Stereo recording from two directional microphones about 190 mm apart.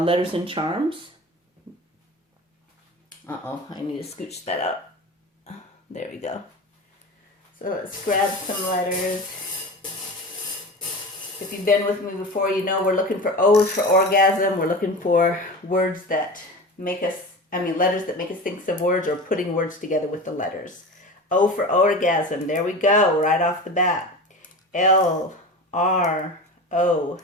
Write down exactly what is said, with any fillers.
Letters and Charms. Uh-oh, I need to scooch that up. There we go. So let's grab some letters. If you've been with me before, you know we're looking for O's for orgasm. We're looking for words that make us, I mean letters that make us think of words, or putting words together with the letters. O for orgasm. There we go, right off the bat. L, R, O.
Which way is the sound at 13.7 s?
45° left (ahead or behind).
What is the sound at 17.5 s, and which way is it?
Speech, 45° left (ahead or behind).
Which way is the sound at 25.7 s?
40° left (ahead or behind).